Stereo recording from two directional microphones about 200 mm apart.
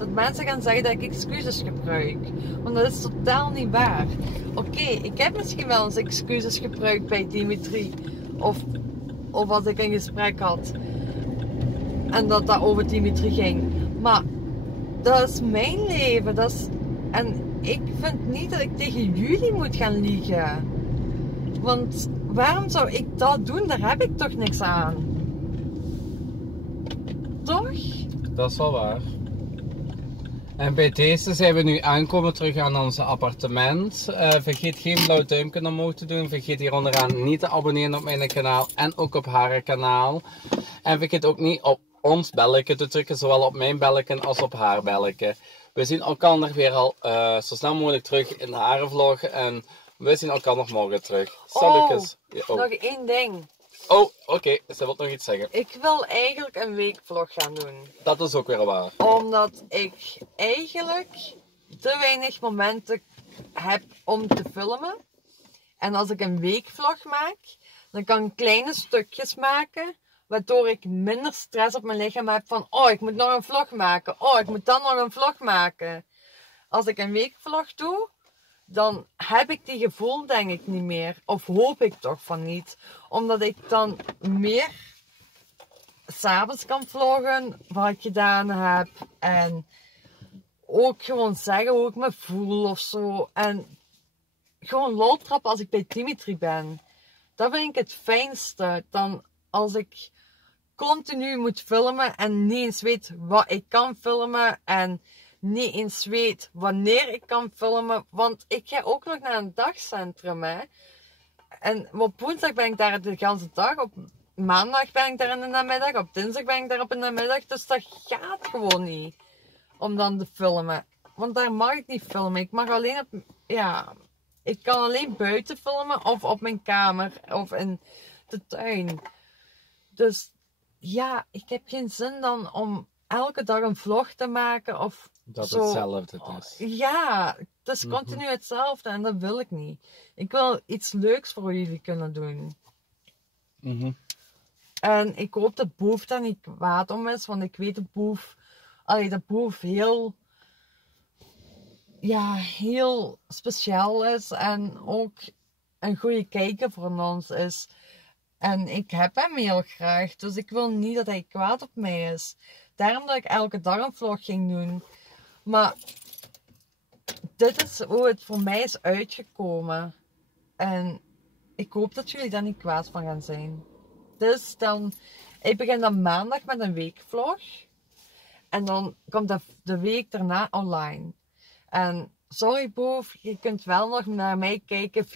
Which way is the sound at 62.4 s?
15° right (ahead or behind).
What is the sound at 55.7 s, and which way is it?
Speech, 10° right (ahead or behind).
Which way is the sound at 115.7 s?
10° right (ahead or behind).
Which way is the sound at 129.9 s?
10° right (ahead or behind).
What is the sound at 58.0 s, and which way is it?
Speech, 20° left (ahead or behind).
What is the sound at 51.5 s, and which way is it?
Speech, 10° right (ahead or behind).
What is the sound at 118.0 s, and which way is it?
Speech, 10° right (ahead or behind).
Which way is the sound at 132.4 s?
15° right (ahead or behind).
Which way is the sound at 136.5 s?
10° right (ahead or behind).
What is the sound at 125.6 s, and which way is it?
Speech, 10° right (ahead or behind).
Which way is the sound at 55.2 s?
45° left (ahead or behind).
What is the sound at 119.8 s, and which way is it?
Speech, 10° right (ahead or behind).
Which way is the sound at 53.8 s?
25° left (ahead or behind).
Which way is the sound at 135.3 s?
15° left (ahead or behind).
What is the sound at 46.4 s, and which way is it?
Speech, 20° left (ahead or behind).